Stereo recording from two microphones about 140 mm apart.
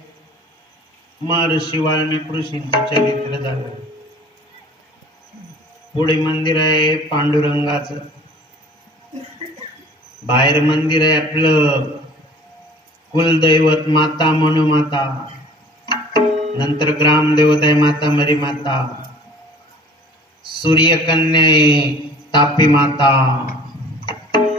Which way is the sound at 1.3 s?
30° left (ahead or behind).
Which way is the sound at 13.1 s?
35° left (ahead or behind).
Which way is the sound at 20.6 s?
35° left (ahead or behind).